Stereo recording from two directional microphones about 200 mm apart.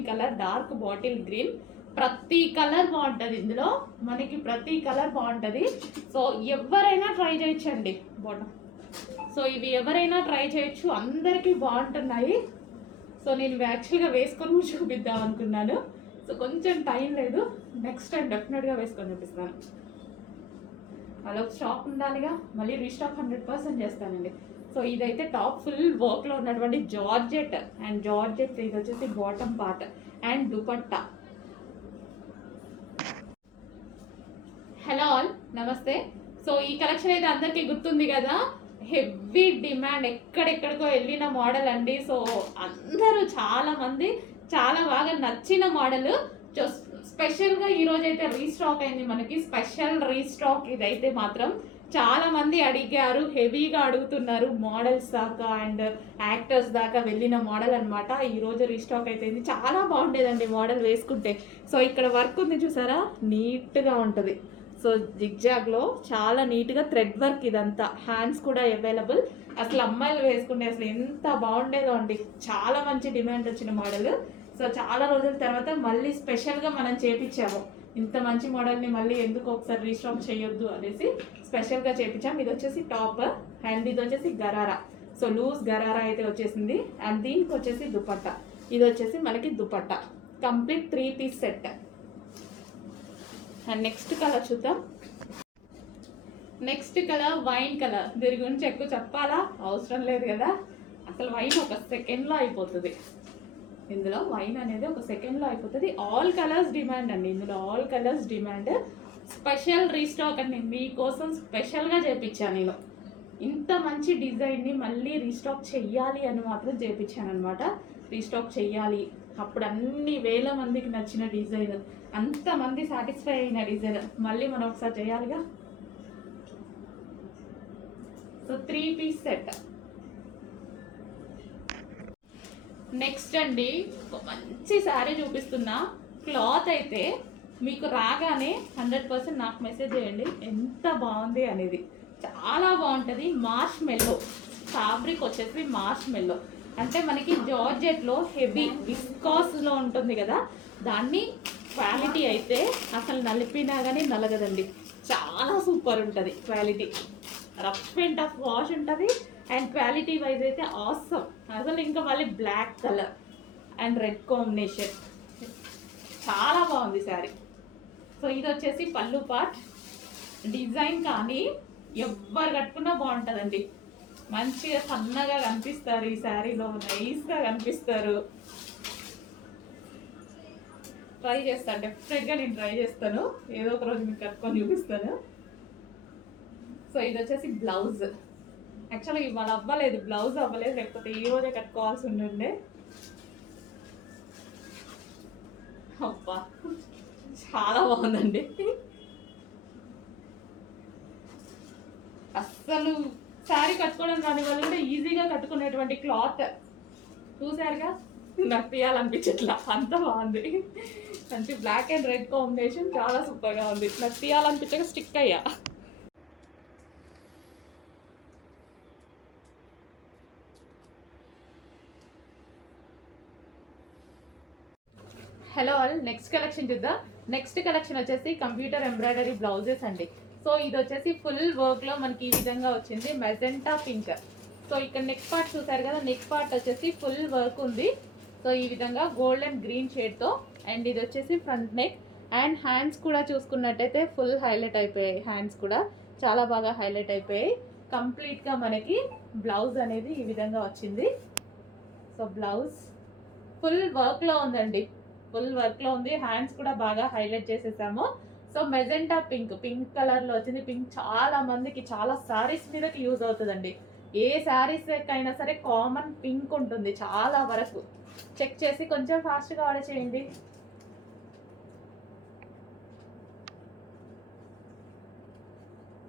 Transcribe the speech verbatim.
Colour dark bottle green, ప్రతి colour బాగుంటుంది ఇందులో, మనకి ప్రతి కలర్ బాగుంటుంది. సో ఎవరైనా ట్రై చేయొచ్చండి బాటమ్. సో ఇవి ఎవరైనా ట్రై చేయొచ్చు, అందరికీ బాగుంటున్నాయి. సో నేను యాక్చువల్గా వేసుకొని చూపిద్దాం అనుకున్నాను, సో కొంచెం టైం లేదు, నెక్స్ట్ టైం డెఫినెట్గా వేసుకొని చూపిస్తాను. అలా స్టాక్ ఉండాలిగా, మళ్ళీ రీస్టాక్ హండ్రెడ్ పర్సెంట్ చేస్తానండి. సో ఇదైతే టాప్ ఫుల్ వర్క్లో ఉన్నటువంటి జార్జెట్, అండ్ జార్జెట్ ఇది వచ్చేసి bottom part and dupatta. Hello all, నమస్తే. సో ఈ కలెక్షన్ అయితే అందరికీ గుర్తుంది కదా, హెవీ డిమాండ్, ఎక్కడెక్కడికో వెళ్ళిన మోడల్ అండి. సో అందరూ చాలా మంది చాలా బాగా నచ్చిన మోడల్. స్పెషల్గా ఈరోజు అయితే రీస్టాక్ అయింది మనకి, స్పెషల్ రీస్టాక్ ఇదైతే మాత్రం. చాలా మంది అడిగారు, హెవీగా అడుగుతున్నారు, మోడల్స్ దాకా అండ్ యాక్టర్స్ దాకా వెళ్ళిన మోడల్ అనమాట. ఈరోజు రీస్టాక్ అయితే చాలా బాగుండేదండి మోడల్ వేసుకుంటే. సో ఇక్కడ వర్క్ ఉంది చూసారా, నీట్గా ఉంటుంది. సో జిగ్జాగ్లో చాలా నీట్గా థ్రెడ్ వర్క్ ఇదంతా, హ్యాండ్స్ కూడా అవైలబుల్. అసలు అమ్మాయిలు వేసుకుంటే అసలు ఎంత బాగుండేదో అండి, చాలా మంచి డిమాండ్ వచ్చిన మోడల్. సో చాలా రోజుల తర్వాత మళ్ళీ స్పెషల్గా మనం చేపించాము, ఇంత మంచి మోడల్ని మళ్ళీ ఎందుకు ఒకసారి రీస్టాక్ చేయొద్దు అనేసి స్పెషల్గా చేపించాం. ఇది వచ్చేసి టాప్ అండ్ ఇది వచ్చేసి గరారా. సో లూజ్ గరారా అయితే వచ్చేసింది, అండ్ దీనికి వచ్చేసి దుపట్టా. ఇది వచ్చేసి మనకి dupatta, complete three piece set. And next colour చూద్దాం. Next colour wine colour. దీని గురించి ఎక్కువ చెప్పాలా, అవసరం లేదు కదా, అసలు వైన్ ఒక సెకండ్లో అయిపోతుంది. ఇందులో వైన్ అనేది ఒక సెకండ్లో అయిపోతుంది. ఆల్ కలర్స్ డిమాండ్ అండి, ఇందులో all colours demand. Special restock అండి, మీకోసం స్పెషల్గా చేయించాను నేను. ఇంత మంచి డిజైన్ని మళ్ళీ రీస్టాక్ చెయ్యాలి అని మాత్రం చేయించాను అనమాట. రీస్టాక్ చెయ్యాలి, అప్పుడు అన్ని వేల మందికి నచ్చిన డిజైన్, అంతమంది సాటిస్ఫై అయిన డిజైన్ మళ్ళీ మనం ఒకసారి చేయాలిగా. So three piece set. Next అండి ఒక మంచి శారీ చూపిస్తున్నా. క్లాత్ అయితే మీకు రాగానే హండ్రెడ్ పర్సెంట్ నాకు మెసేజ్ చేయండి ఎంత బాగుంది అనేది, చాలా బాగుంటుంది. మార్ష్ మెల్లో ఫ్యాబ్రిక్ వచ్చేసి మార్ష్ మెల్లో అంటే మనకి జార్జెట్లో హెవీ విస్కాస్లో ఉంటుంది కదా, దాన్ని క్వాలిటీ అయితే అసలు నలిపినా కానీ నలగదండి, చాలా సూపర్ ఉంటుంది quality. Rough and tough wash ఉంటుంది, అండ్ క్వాలిటీ వైజ్ అయితే ఆసమ్ అసలు. ఇంకా మళ్ళీ black colour and red combination, చాలా బాగుంది శారీ. సో ఇది వచ్చేసి పళ్ళు పార్ట్. డిజైన్ కానీ ఎవరు కట్టుకున్నా బాగుంటుందండి, మంచిగా సన్నగా కనిపిస్తారు ఈ శారీలో, నైస్గా కనిపిస్తారు. ట్రై చేస్తాను, డెఫినెట్గా నేను ట్రై చేస్తాను, ఏదో ఒక రోజు మీకు కట్టుకొని చూపిస్తాను. సో ఇది వచ్చేసి బ్లౌజ్. యాక్చువల్గా ఇవాళ అవ్వలేదు, బ్లౌజ్ అవ్వలేదు, లేకపోతే ఈ రోజే కట్టుకోవాల్సి ఉండే. అబ్బా చాలా బాగుందండి, అస్సలు శారీ కట్టుకోవడం దాని వల్ల కూడా ఈజీగా కట్టుకునేటువంటి క్లాత్. చూసారుగా, నాకు తీయాలనిపించట్లా, అంత బాగుంది. మంచి బ్లాక్ అండ్ రెడ్ కాంబినేషన్, చాలా సూపర్గా ఉంది. నాకు తీయాలనిపించక స్టిక్ అయ్యా. హలో ఆల్, నెక్స్ట్ కలెక్షన్ చూద్దాం. నెక్స్ట్ కలెక్షన్ వచ్చేసి కంప్యూటర్ ఎంబ్రాయిడరీ బ్లౌజెస్ అండి. సో ఇది వచ్చేసి ఫుల్ వర్క్లో మనకి ఈ విధంగా వచ్చింది, మెజెంటా పింక్. సో ఇక్కడ నెక్ పార్ట్ చూసారు కదా, నెక్ పార్ట్ వచ్చేసి ఫుల్ వర్క్ ఉంది. సో ఈ విధంగా గోల్డ్ అండ్ గ్రీన్ షేడ్తో, అండ్ ఇది వచ్చేసి ఫ్రంట్ నెక్. అండ్ హ్యాండ్స్ కూడా చూసుకున్నట్టయితే ఫుల్ హైలైట్ అయిపోయాయి, హ్యాండ్స్ కూడా చాలా బాగా హైలైట్ అయిపోయాయి. కంప్లీట్గా మనకి బ్లౌజ్ అనేది ఈ విధంగా వచ్చింది. సో బ్లౌజ్ ఫుల్ వర్క్లో ఉందండి, ఫుల్ వర్క్లో ఉంది. హ్యాండ్స్ కూడా బాగా హైలైట్ చేసేసాము. సో మెజెంటా పింక్, పింక్ కలర్లో వచ్చింది. పింక్ చాలా మందికి చాలా శారీస్ మీదకి యూజ్ అవుతుందండి, ఏ శారీస్ అయినా సరే కామన్ పింక్ ఉంటుంది చాలా వరకు. చెక్ చేసి కొంచెం ఫాస్ట్గా ఆర్డర్ చేయండి.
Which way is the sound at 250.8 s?
15° left (ahead or behind).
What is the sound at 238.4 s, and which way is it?
A woman's voice, 15° left (ahead or behind).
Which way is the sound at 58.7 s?
15° left (ahead or behind).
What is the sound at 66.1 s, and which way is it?
A woman's voice, 20° left (ahead or behind).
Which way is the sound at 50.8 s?
15° left (ahead or behind).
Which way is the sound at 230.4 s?
15° left (ahead or behind).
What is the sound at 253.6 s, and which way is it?
A woman's voice, 15° left (ahead or behind).